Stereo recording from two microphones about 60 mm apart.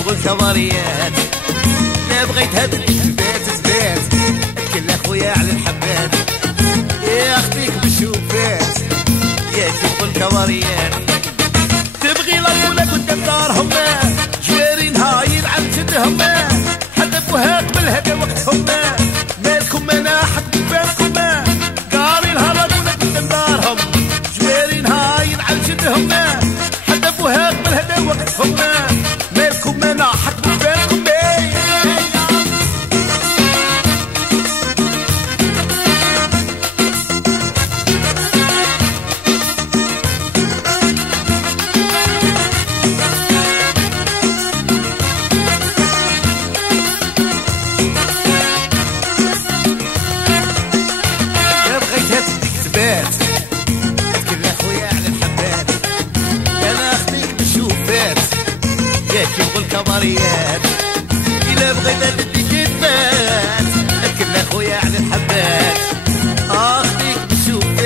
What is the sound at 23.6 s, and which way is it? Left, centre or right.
Music, right.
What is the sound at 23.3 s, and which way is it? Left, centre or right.
Music, right.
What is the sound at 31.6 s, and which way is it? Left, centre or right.
Music, right.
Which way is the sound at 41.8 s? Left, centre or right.
Right.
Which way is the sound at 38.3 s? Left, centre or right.
Right.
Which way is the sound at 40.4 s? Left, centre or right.
Right.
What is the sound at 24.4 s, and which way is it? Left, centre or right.
Music, right.